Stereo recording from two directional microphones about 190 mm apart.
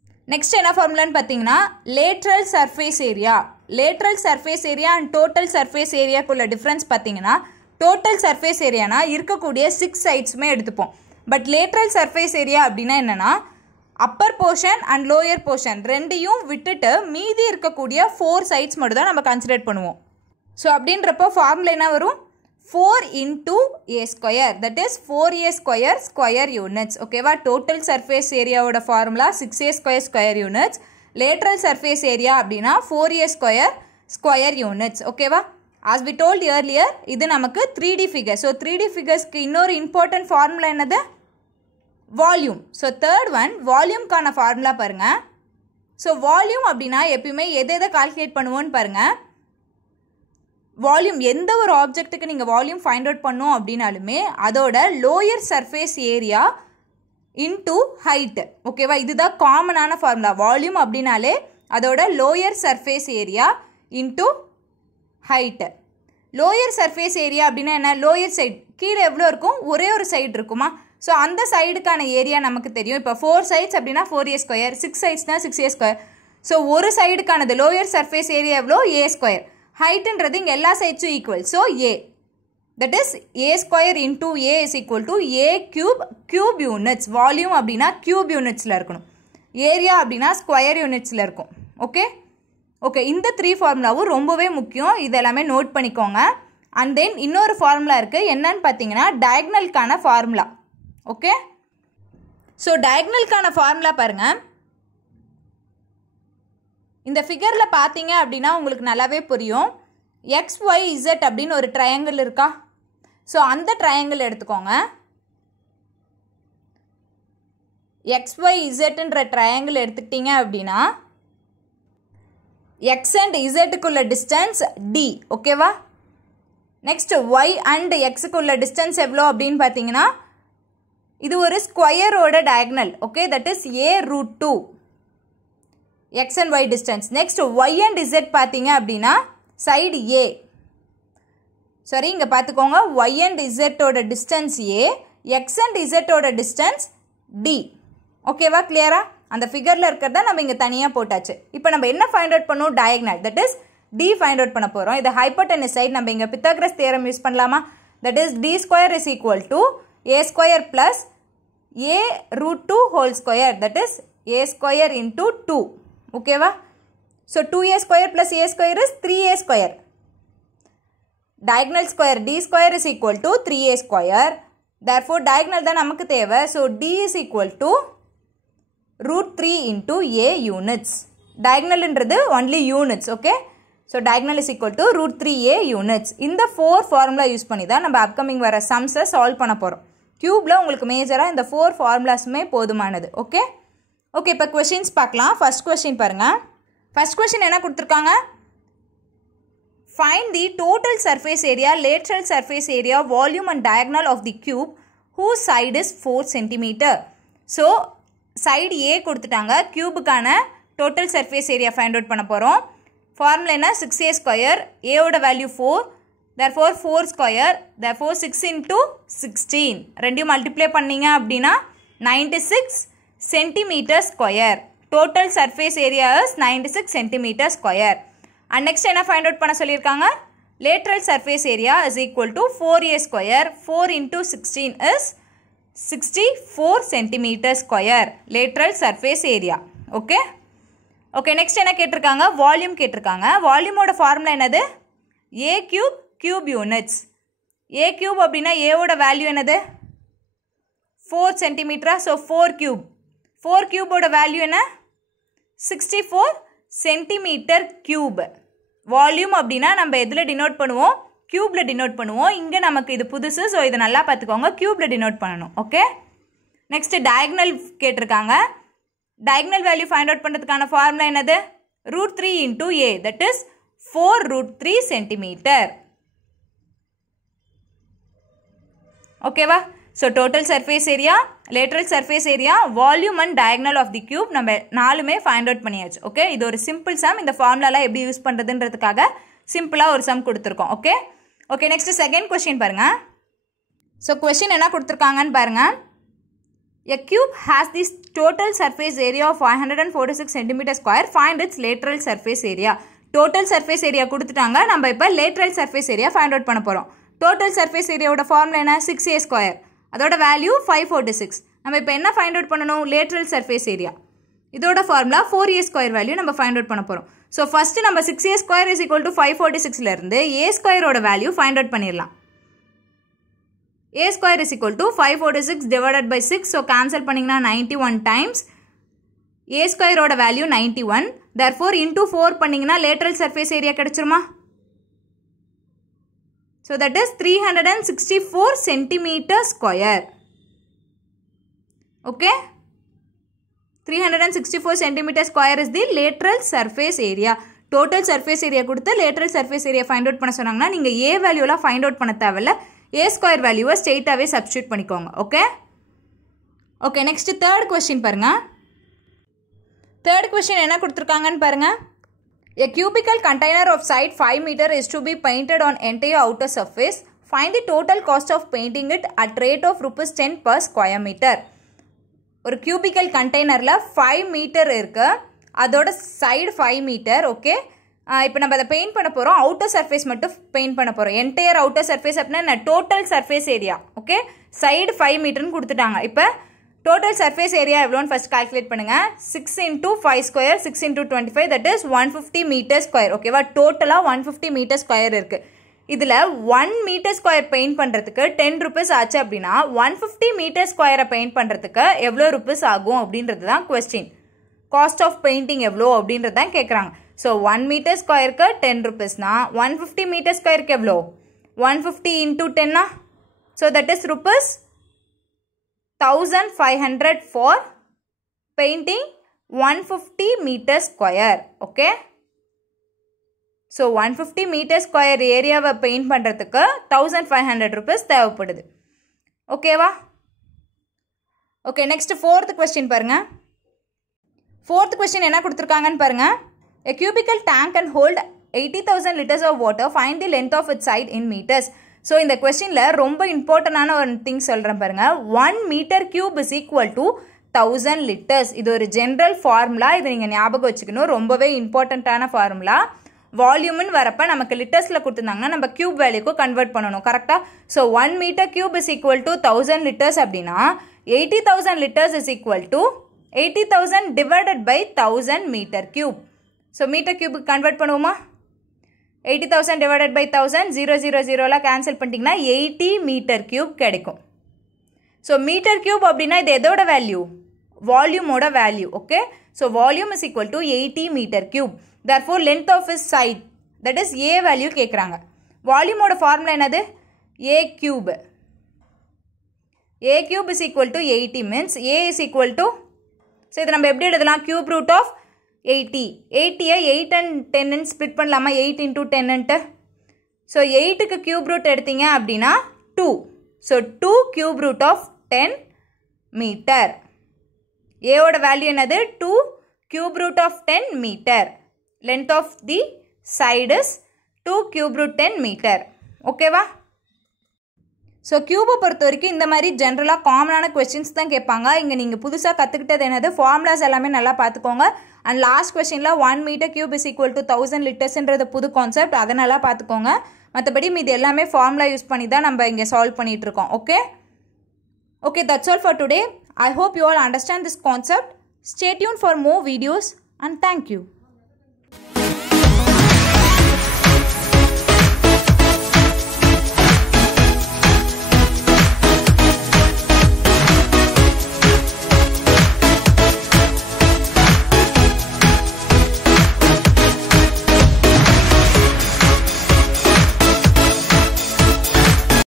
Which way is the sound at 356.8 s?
25° right (ahead or behind).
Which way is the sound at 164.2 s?
15° right (ahead or behind).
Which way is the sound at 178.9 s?
10° right (ahead or behind).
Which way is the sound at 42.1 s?
25° right (ahead or behind).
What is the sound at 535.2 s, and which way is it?
A woman's voice, 25° right (ahead or behind).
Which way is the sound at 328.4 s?
10° right (ahead or behind).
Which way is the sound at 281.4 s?
10° right (ahead or behind).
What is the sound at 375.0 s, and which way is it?
A woman's voice, 15° right (ahead or behind).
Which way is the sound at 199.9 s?
20° right (ahead or behind).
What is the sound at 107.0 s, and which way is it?
A woman's voice, 25° right (ahead or behind).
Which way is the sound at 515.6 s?
15° right (ahead or behind).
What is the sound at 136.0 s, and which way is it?
A woman's voice, 15° right (ahead or behind).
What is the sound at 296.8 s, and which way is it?
A woman's voice, 10° right (ahead or behind).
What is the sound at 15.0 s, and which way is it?
A woman's voice, 25° right (ahead or behind).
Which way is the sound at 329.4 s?
10° right (ahead or behind).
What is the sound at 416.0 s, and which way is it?
A woman's voice, 10° right (ahead or behind).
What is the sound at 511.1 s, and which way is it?
A woman's voice, 10° right (ahead or behind).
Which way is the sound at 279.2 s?
10° right (ahead or behind).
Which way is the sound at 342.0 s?
15° right (ahead or behind).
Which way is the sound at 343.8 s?
15° right (ahead or behind).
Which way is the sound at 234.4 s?
15° right (ahead or behind).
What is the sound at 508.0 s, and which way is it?
Speech, 15° right (ahead or behind).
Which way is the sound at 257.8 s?
10° right (ahead or behind).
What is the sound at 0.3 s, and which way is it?
A woman's voice, 25° right (ahead or behind).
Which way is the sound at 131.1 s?
10° right (ahead or behind).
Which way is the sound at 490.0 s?
15° right (ahead or behind).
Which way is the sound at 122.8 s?
25° right (ahead or behind).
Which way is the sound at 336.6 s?
10° right (ahead or behind).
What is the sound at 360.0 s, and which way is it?
A woman's voice, 25° right (ahead or behind).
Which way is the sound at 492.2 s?
10° right (ahead or behind).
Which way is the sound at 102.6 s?
35° right (ahead or behind).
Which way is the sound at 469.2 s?
10° right (ahead or behind).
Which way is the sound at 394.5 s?
20° right (ahead or behind).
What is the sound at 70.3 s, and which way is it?
A woman's voice, 15° right (ahead or behind).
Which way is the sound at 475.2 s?
5° right (ahead or behind).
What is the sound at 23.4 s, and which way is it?
A woman's voice, 20° right (ahead or behind).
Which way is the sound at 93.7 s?
15° right (ahead or behind).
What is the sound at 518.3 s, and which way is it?
A woman's voice, 20° right (ahead or behind).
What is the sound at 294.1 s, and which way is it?
A woman's voice, 25° right (ahead or behind).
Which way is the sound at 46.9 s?
25° right (ahead or behind).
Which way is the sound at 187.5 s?
15° right (ahead or behind).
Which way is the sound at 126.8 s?
10° right (ahead or behind).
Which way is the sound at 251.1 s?
10° right (ahead or behind).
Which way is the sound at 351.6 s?
10° right (ahead or behind).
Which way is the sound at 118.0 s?
20° right (ahead or behind).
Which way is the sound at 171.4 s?
15° right (ahead or behind).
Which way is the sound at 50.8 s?
25° right (ahead or behind).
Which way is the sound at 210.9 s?
15° right (ahead or behind).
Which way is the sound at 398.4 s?
5° right (ahead or behind).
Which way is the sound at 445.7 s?
10° right (ahead or behind).